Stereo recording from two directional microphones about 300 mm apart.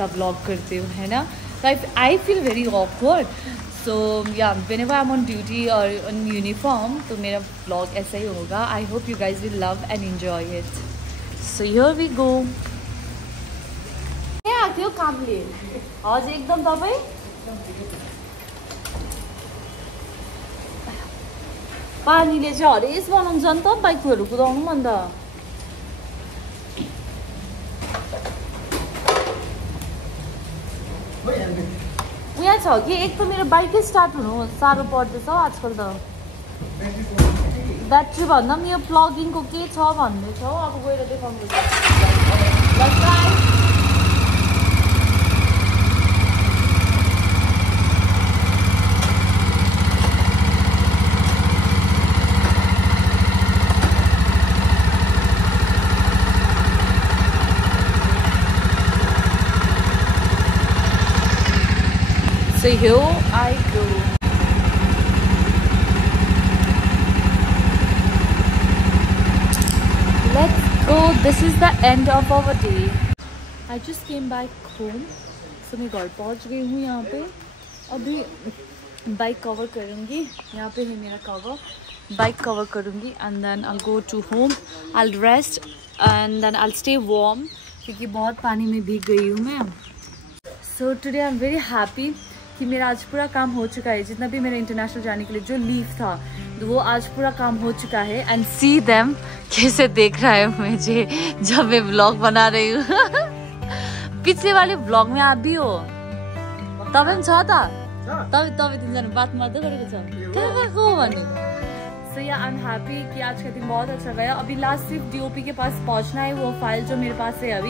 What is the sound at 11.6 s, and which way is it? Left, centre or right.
Speech, centre.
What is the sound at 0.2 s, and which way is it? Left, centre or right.
Speech, centre.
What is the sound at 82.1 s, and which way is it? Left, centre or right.
Speech, centre.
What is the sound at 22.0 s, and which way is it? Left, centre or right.
Speech, centre.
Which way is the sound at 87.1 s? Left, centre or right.
Left.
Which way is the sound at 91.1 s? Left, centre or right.
Centre.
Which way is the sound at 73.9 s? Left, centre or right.
Centre.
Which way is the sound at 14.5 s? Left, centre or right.
Centre.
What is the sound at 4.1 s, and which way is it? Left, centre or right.
Speech, centre.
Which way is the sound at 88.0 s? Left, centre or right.
Centre.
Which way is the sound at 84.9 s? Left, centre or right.
Left.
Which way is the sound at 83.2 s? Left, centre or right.
Left.